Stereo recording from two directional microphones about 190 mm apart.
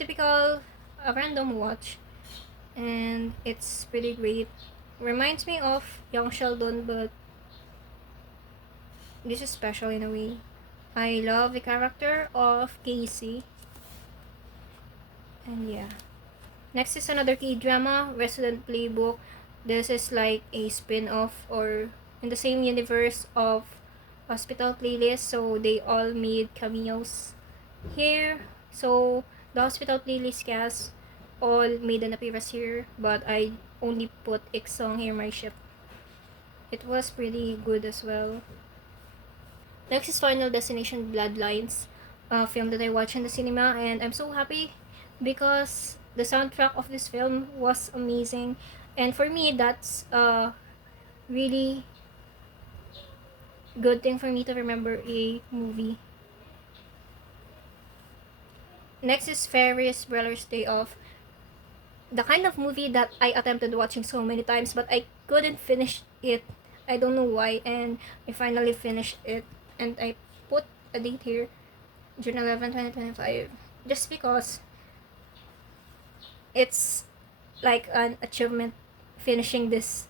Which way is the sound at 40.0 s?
35° right (ahead or behind).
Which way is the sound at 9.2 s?
35° right (ahead or behind).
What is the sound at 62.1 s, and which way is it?
A woman's voice, 45° right (ahead or behind).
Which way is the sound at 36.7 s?
40° right (ahead or behind).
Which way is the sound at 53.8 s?
40° right (ahead or behind).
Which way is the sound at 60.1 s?
40° right (ahead or behind).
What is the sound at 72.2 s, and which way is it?
A woman's voice, 45° right (ahead or behind).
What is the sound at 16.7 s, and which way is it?
A woman's voice, 40° right (ahead or behind).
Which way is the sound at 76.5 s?
40° right (ahead or behind).